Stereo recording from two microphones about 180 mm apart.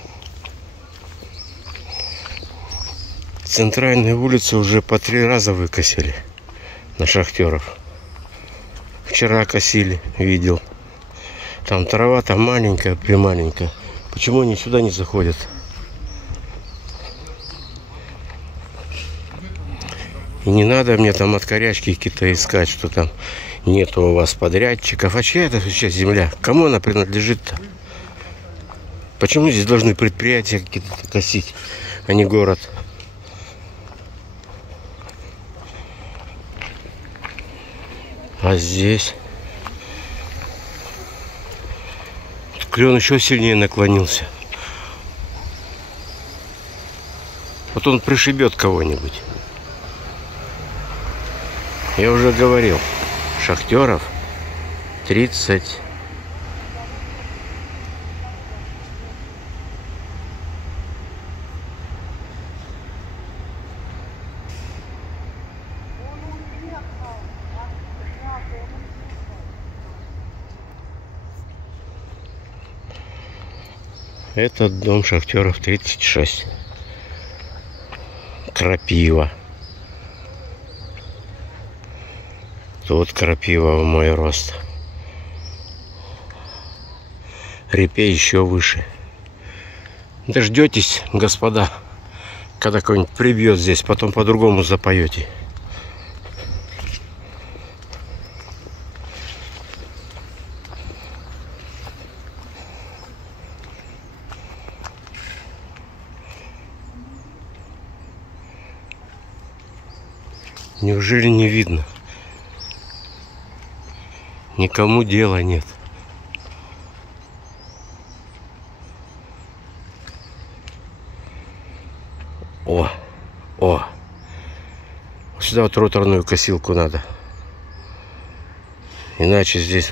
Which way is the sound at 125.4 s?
10° right (ahead or behind).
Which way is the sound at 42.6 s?
10° right (ahead or behind).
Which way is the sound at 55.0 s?
5° right (ahead or behind).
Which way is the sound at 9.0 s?
20° right (ahead or behind).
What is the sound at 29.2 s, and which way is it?
Speech, 5° right (ahead or behind).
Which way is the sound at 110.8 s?
15° right (ahead or behind).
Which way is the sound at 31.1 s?
10° left (ahead or behind).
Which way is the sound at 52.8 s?
45° right (ahead or behind).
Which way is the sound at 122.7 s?
5° right (ahead or behind).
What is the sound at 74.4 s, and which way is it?
Speech, 20° left (ahead or behind).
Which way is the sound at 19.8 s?
10° right (ahead or behind).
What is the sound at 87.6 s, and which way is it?
Speech, centre (ahead or behind).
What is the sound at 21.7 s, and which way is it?
Speech, 10° right (ahead or behind).